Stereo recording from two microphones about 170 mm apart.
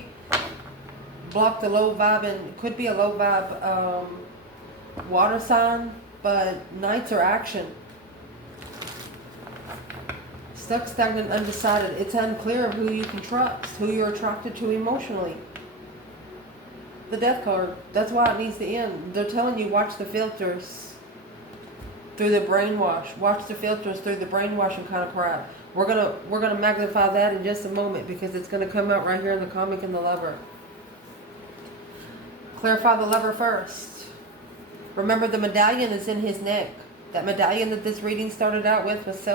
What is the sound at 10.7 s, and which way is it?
A man's voice, 60° right (ahead or behind).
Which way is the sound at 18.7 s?
60° right (ahead or behind).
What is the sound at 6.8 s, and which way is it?
A man's voice, 60° right (ahead or behind).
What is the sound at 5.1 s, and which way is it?
A man's voice, 55° right (ahead or behind).